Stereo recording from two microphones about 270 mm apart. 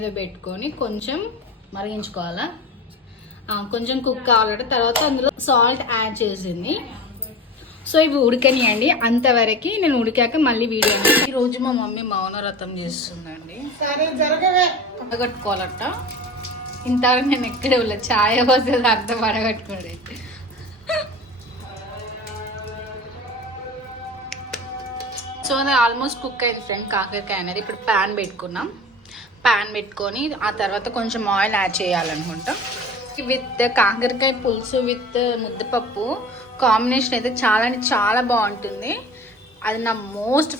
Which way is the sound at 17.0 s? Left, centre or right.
Centre.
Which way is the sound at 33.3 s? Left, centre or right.
Centre.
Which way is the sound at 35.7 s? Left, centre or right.
Centre.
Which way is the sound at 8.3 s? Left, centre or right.
Centre.